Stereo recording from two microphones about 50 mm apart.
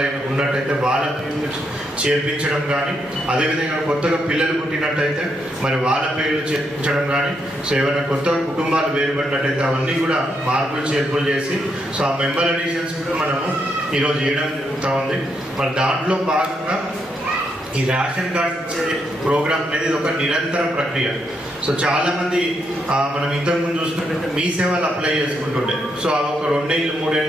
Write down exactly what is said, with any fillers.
ఉన్నట్టయితే వాళ్ళ పేర్లు చేర్పించడం కానీ, అదేవిధంగా కొత్తగా పిల్లలు పుట్టినట్టయితే మరి వాళ్ళ పేర్లు చేర్పించడం కానీ, సో ఏమైనా కొత్త కుటుంబాలు వేరుపడినట్టయితే అవన్నీ కూడా మార్పులు చేర్పులు చేసి సో ఆ మెంబర్ అడిషన్స్ కూడా మనము ఈరోజు చేయడం జరుగుతూ ఉంది. మరి దాంట్లో భాగంగా ఈ రేషన్ కార్డ్ ఇచ్చే ప్రోగ్రామ్ అనేది ఒక నిరంతర ప్రక్రియ. సో చాలామంది మనం ఇంతకుముందు చూసుకుంటే మీ సేవలు అప్లై చేసుకుంటుండే, సో అవి ఒక రెండేళ్ళు మూడేళ్ళు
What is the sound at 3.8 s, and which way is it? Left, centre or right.
A man's voice, right.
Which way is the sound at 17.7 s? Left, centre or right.
Right.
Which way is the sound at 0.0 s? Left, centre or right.
Centre.